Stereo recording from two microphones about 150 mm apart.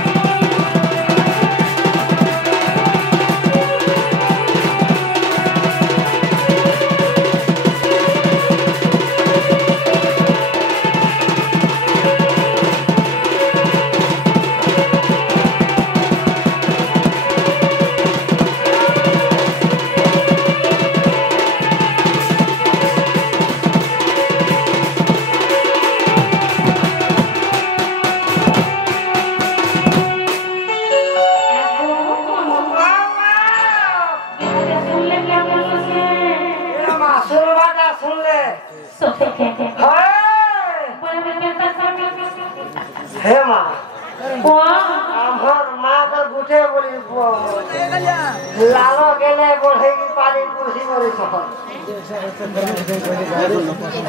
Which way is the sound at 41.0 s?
35° left (ahead or behind).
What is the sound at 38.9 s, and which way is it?
A woman's voice, 35° left (ahead or behind).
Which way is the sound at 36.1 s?
35° left (ahead or behind).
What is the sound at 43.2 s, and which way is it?
Speech, 35° left (ahead or behind).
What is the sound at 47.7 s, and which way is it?
Speech, 15° left (ahead or behind).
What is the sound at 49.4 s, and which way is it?
Speech, 35° left (ahead or behind).